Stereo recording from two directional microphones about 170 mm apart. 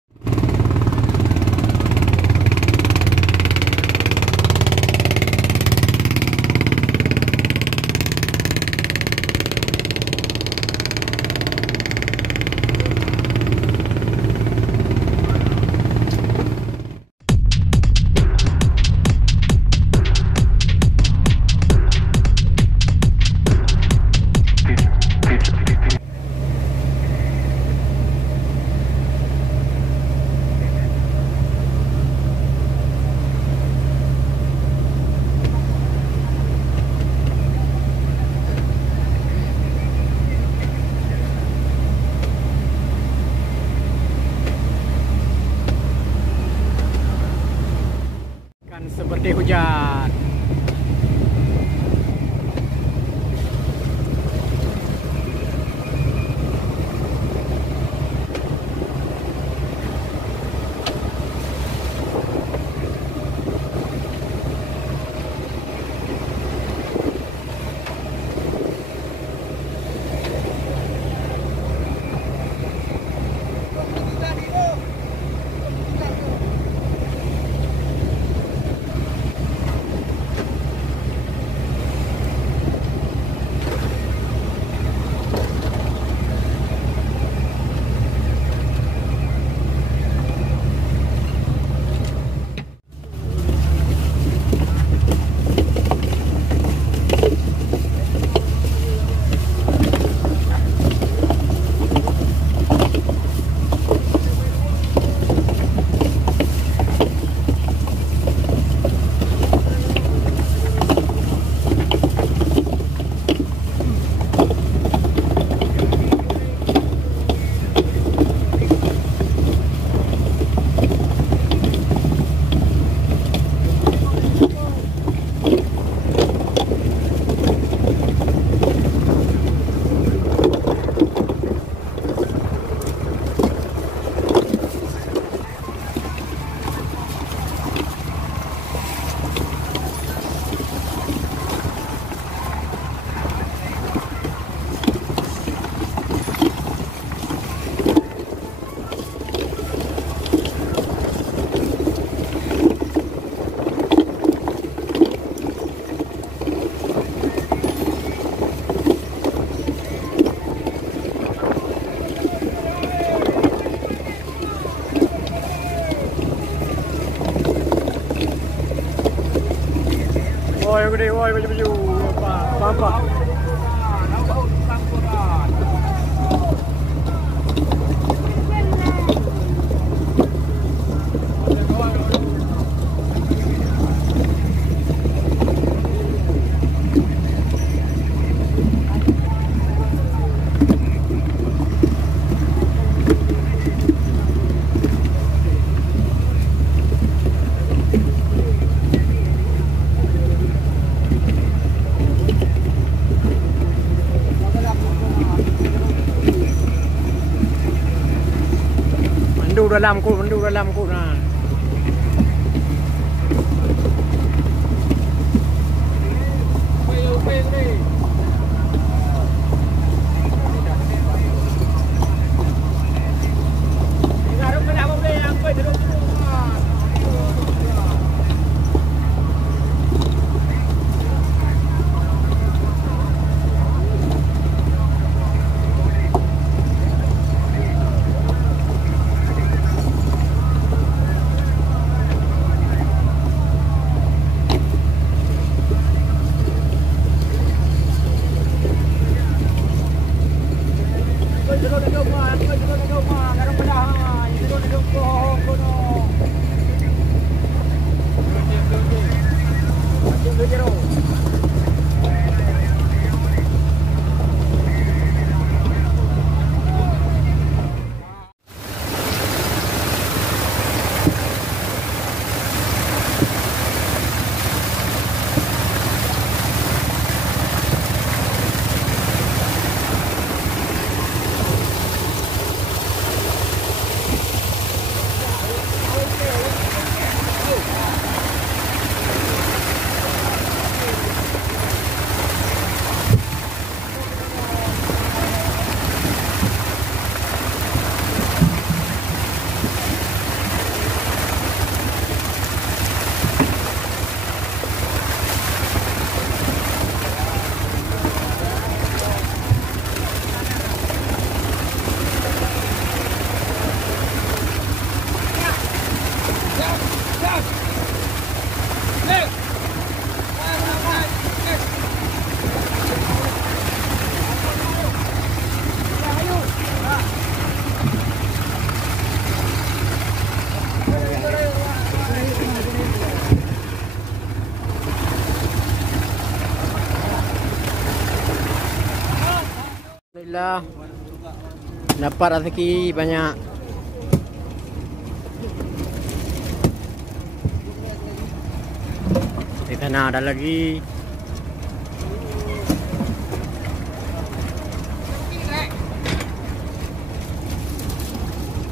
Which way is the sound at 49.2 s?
5° right (ahead or behind).